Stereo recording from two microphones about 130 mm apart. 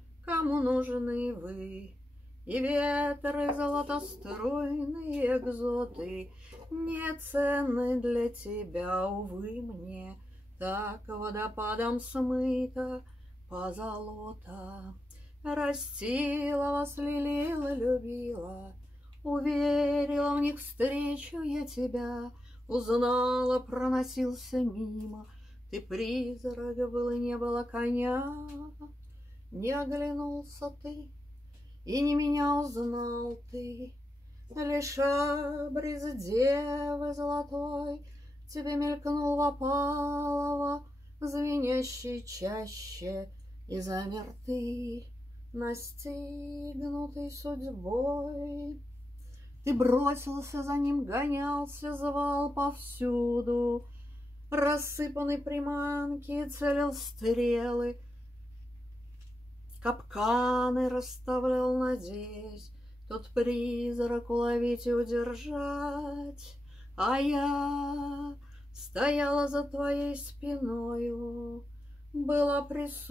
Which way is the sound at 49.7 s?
20° right (ahead or behind).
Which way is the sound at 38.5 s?
25° right (ahead or behind).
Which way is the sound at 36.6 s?
25° right (ahead or behind).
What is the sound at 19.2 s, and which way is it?
Female singing, centre (ahead or behind).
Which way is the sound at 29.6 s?
20° right (ahead or behind).